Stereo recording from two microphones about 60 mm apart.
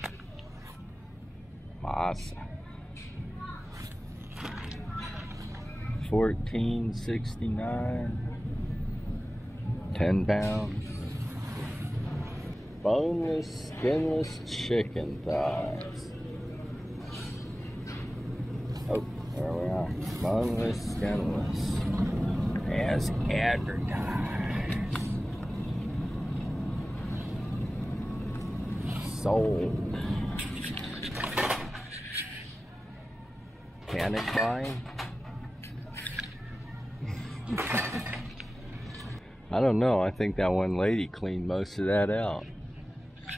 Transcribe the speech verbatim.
Massa. fourteen sixty-nine. ten pounds. Boneless, skinless chicken thighs. Oh, there we are. Boneless, skinless. As advertised. Sold. Panic buying? I don't know. I think that one lady cleaned most of that out.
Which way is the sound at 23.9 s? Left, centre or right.
Centre.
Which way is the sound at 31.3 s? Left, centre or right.
Centre.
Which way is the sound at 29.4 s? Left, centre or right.
Centre.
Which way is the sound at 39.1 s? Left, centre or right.
Centre.